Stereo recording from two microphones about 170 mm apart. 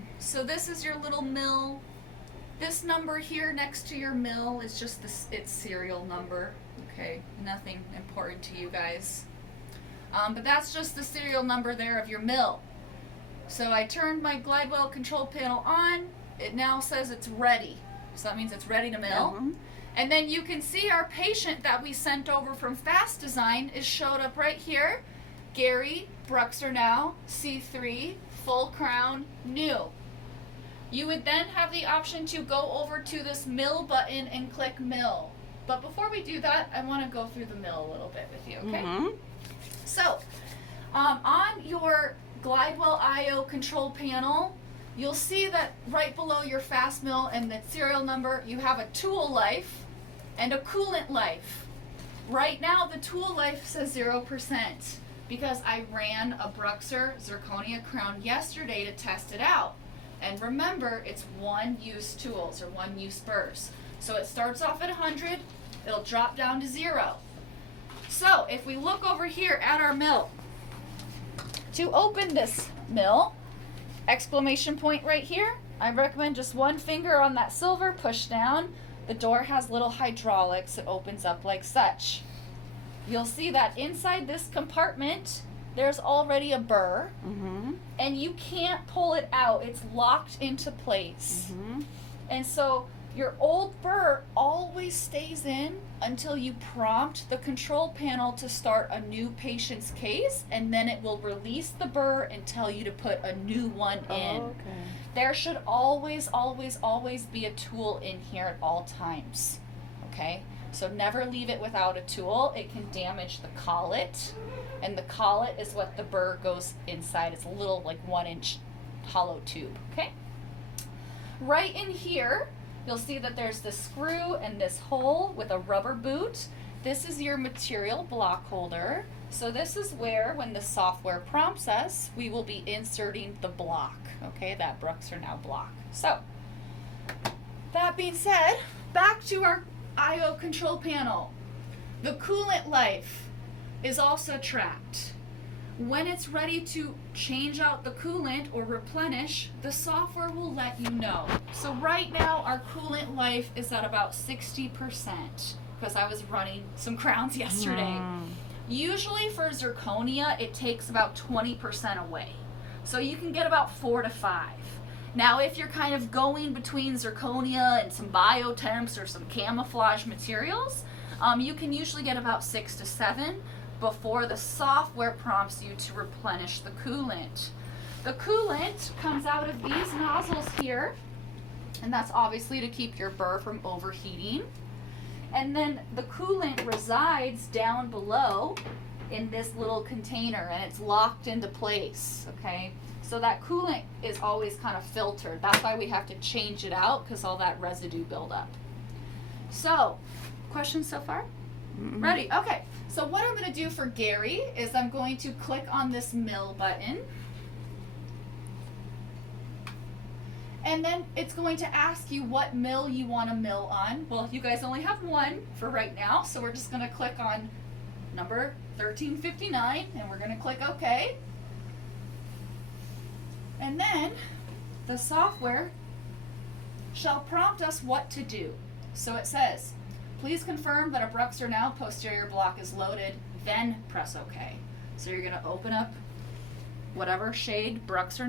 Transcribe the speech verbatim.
So this is your little mill. This number here next to your mill is just this, its serial number. Okay, nothing important to you guys. Um, but that's just the serial number there of your mill. So I turned my Glidewell control panel on. It now says it's ready. So that means it's ready to mill. Mm-hmm. And then you can see our patient that we sent over from Fast Design is showed up right here. Gary Bruxner C three, full crown, new. You would then have the option to go over to this mill button and click mill. But before we do that, I want to go through the mill a little bit with you, okay? Mm-hmm. So, um, on your Glidewell I O control panel, you'll see that right below your fast mill and the serial number, you have a tool life and a coolant life. Right now, the tool life says zero percent because I ran a Bruxner Zirconia crown yesterday to test it out. And remember, it's one-use tools or one-use burrs. So it starts off at one hundred, it'll drop down to zero. So if we look over here at our mill, to open this mill, exclamation point right here, I recommend just one finger on that silver, push down. The door has little hydraulics, it opens up like such. You'll see that inside this compartment, there's already a burr, mm-hmm. and you can't pull it out. It's locked into place. Mm-hmm. And so your old burr always stays in until you prompt the control panel to start a new patient's case, and then it will release the burr and tell you to put a new one in. Oh, okay. There should always, always, always be a tool in here at all times. Okay? So never leave it without a tool. It can damage the collet, and the collet is what the burr goes inside. It's a little like one inch hollow tube, okay? Right in here, you'll see that there's this screw and this hole with a rubber boot. This is your material block holder. So this is where, when the software prompts us, we will be inserting the block, okay, that Bruxner block. So, that being said, back to our I O control panel. The coolant life is also tracked. When it's ready to change out the coolant or replenish, the software will let you know. So right now our coolant life is at about sixty percent because I was running some crowns yesterday. Mm. Usually for zirconia, it takes about twenty percent away. So you can get about four to five. Now, if you're kind of going between zirconia and some biotemps or some camouflage materials, um, you can usually get about six to seven before the software prompts you to replenish the coolant. The coolant comes out of these nozzles here, and that's obviously to keep your burr from overheating. And then the coolant resides down below in this little container, and it's locked into place, okay? So that coolant is always kind of filtered. That's why we have to change it out, because all that residue buildup. So, questions so far? Mm-hmm. Ready? Okay. So what I'm going to do for Gary is I'm going to click on this mill button. And then it's going to ask you what mill you want to mill on. Well, you guys only have one for right now, so we're just going to click on number thirteen fifty-nine, and we're going to click OK. And then the software shall prompt us what to do. So it says, please confirm that a Bruxner posterior block is loaded, then press OK. So you're going to open up whatever shade Bruxner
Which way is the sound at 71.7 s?
55° left (ahead or behind).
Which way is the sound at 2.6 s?
60° left (ahead or behind).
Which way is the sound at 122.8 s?
30° left (ahead or behind).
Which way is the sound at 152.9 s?
45° right (ahead or behind).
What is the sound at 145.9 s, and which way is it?
A woman's voice, 55° right (ahead or behind).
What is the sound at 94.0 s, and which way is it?
A woman's voice, 40° left (ahead or behind).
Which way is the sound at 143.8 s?
50° right (ahead or behind).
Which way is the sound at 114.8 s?
35° left (ahead or behind).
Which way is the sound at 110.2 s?
40° left (ahead or behind).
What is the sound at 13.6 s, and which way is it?
A woman's voice, 55° left (ahead or behind).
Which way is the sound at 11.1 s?
60° left (ahead or behind).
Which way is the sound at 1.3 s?
60° left (ahead or behind).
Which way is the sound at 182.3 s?
25° left (ahead or behind).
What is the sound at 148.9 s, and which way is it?
A woman's voice, 55° right (ahead or behind).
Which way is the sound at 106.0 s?
35° left (ahead or behind).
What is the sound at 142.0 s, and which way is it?
A woman's voice, 50° right (ahead or behind).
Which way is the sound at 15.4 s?
55° left (ahead or behind).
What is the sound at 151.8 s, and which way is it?
A woman's voice, 10° right (ahead or behind).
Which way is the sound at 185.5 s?
15° left (ahead or behind).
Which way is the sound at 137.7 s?
40° left (ahead or behind).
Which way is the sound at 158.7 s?
40° right (ahead or behind).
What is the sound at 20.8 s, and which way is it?
A woman's voice, 65° left (ahead or behind).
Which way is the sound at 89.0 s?
30° left (ahead or behind).